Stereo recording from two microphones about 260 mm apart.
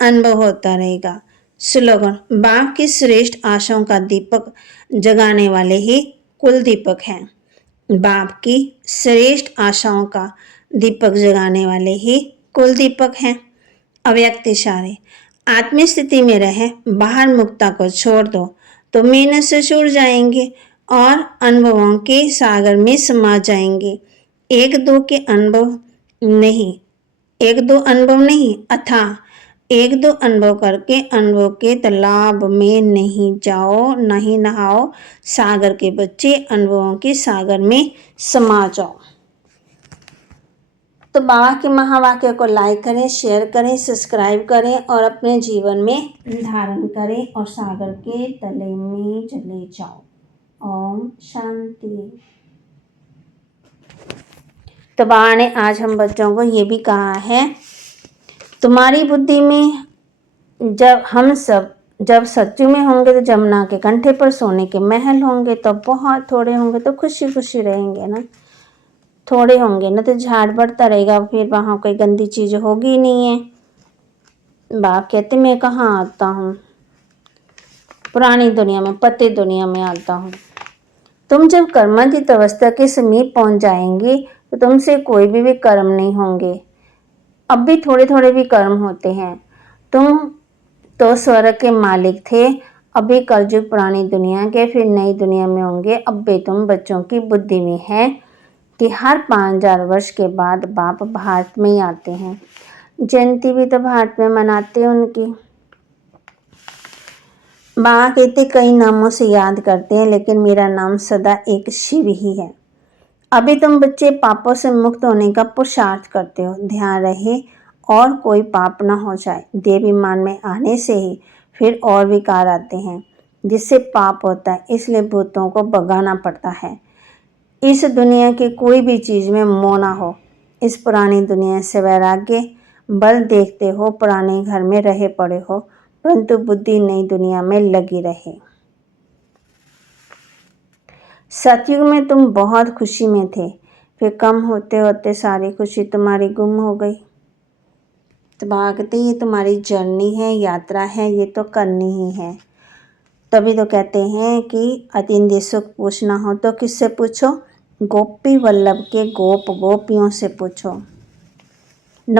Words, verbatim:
अनुभव होता रहेगा। स्लोगन, बाप की श्रेष्ठ आशाओं का दीपक जगाने वाले ही कुल दीपक हैं। बाप की श्रेष्ठ आशाओं का दीपक जगाने वाले ही कुल दीपक हैं। अव्यक्त इशारे, आत्म स्थिति में रहे बाहर मुक्ता को छोड़ दो तो मेहनत से छूट जाएंगे और अनुभवों के सागर में समा जाएंगे। एक दो के अनुभव नहीं, एक दो अनुभव नहीं अथाह एक दो अनुभव करके अनुभव के तालाब में नहीं जाओ, नहीं नहाओ। सागर के बच्चे अनुभवों के सागर में समा जाओ। तो बाबा के महावाक्य को लाइक करें, शेयर करें, सब्सक्राइब करें और अपने जीवन में धारण करें और सागर के तले में चले जाओ। ओम शांति। तो बाबा ने आज हम बच्चों को ये भी कहा है, तुम्हारी बुद्धि में जब हम सब जब सच्चू में होंगे तो जमुना के कंठे पर सोने के महल होंगे, तो बहुत थोड़े होंगे तो खुशी खुशी रहेंगे ना। थोड़े होंगे ना तो झाड़ बढ़ता रहेगा, फिर वहाँ कोई गंदी चीज़ होगी नहीं है। बाप कहते मैं कहाँ आता हूँ, पुरानी दुनिया में, पते दुनिया में आता हूँ। तुम जब कर्मातीत अवस्था के समीप पहुँच जाएंगे तो तुमसे कोई भी भी कर्म नहीं होंगे। अब भी थोड़े थोड़े भी कर्म होते हैं। तुम तो स्वर्ग के मालिक थे, अभी कलयुग पुरानी दुनिया के, फिर नई दुनिया में होंगे। अब भी तुम बच्चों की बुद्धि में है कि हर पाँच हजार वर्ष के बाद बाप भारत में ही आते हैं। जयंती भी तो भारत में मनाते हैं उनकी। बाबा कहते कई नामों से याद करते हैं, लेकिन मेरा नाम सदा एक शिव ही है। अभी तुम बच्चे पापों से मुक्त होने का पुरुषार्थ करते हो। ध्यान रहे और कोई पाप ना हो जाए। देवाभिमान में आने से ही फिर और विकार आते हैं, जिससे पाप होता है। इसलिए भूतों को भगाना पड़ता है। इस दुनिया की कोई भी चीज़ में मोह ना हो। इस पुरानी दुनिया से वैराग्य बल देखते हो, पुराने घर में रहे पड़े हो, परंतु बुद्धि नई दुनिया में लगी रहे। सतयुग में तुम बहुत खुशी में थे, फिर कम होते होते सारी खुशी तुम्हारी गुम हो गई। तो बाबा कहते ये तुम्हारी जर्नी है, यात्रा है, ये तो करनी ही है। तभी तो कहते हैं कि अतीन्द्रिय सुख पूछना हो तो किससे पूछो? गोपी वल्लभ के गोप गोपियों से पूछो।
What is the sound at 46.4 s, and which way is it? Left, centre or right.
Speech, right.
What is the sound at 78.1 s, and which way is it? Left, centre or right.
A woman's voice, centre.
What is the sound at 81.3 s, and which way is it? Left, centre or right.
A woman's voice, centre.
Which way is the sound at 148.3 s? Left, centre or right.
Centre.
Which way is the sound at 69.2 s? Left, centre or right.
Centre.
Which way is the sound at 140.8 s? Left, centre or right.
Centre.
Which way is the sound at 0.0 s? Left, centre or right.
Right.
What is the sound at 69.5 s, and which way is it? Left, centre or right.
A woman's voice, centre.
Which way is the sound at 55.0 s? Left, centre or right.
Centre.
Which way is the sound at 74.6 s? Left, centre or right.
Centre.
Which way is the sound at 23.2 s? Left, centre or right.
Right.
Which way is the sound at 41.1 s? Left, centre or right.
Centre.